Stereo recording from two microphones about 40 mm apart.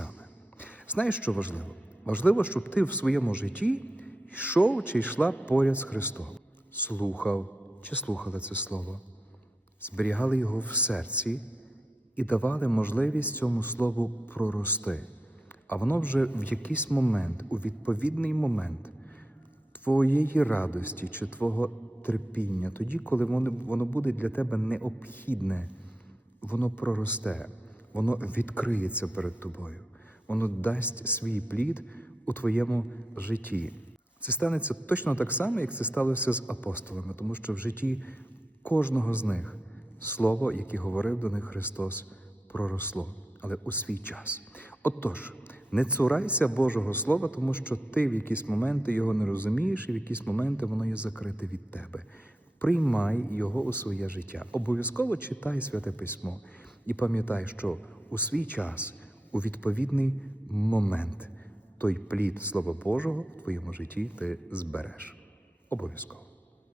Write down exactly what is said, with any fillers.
Знаєш, що важливо? Важливо, щоб ти в своєму житті йшов чи йшла поряд з Христом. Слухав чи слухали це Слово, зберігали його в серці і давали можливість цьому Слову прорости. А воно вже в якийсь момент, у відповідний момент твоєї радості чи твого терпіння, тоді, коли воно, воно буде для тебе необхідне, воно проросте, воно відкриється перед тобою, воно дасть свій плід у твоєму житті. Це станеться точно так само, як це сталося з апостолами, тому що в житті кожного з них слово, яке говорив до них Христос, проросло, але у свій час. Отож, не цурайся Божого Слова, тому що ти в якісь моменти його не розумієш, і в якісь моменти воно є закрите від тебе. Приймай його у своє життя. Обов'язково читай Святе Письмо і пам'ятай, що у свій час, у відповідний момент, той плід Слова Божого в твоєму житті ти збереш. Обов'язково.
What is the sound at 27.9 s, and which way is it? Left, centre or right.
A man's voice, left.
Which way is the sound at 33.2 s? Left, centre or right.
Left.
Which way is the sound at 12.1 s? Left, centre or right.
Left.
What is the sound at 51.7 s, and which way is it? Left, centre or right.
A man's voice, left.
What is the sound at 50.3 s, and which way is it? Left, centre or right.
A man's voice, left.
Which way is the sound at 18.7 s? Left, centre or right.
Left.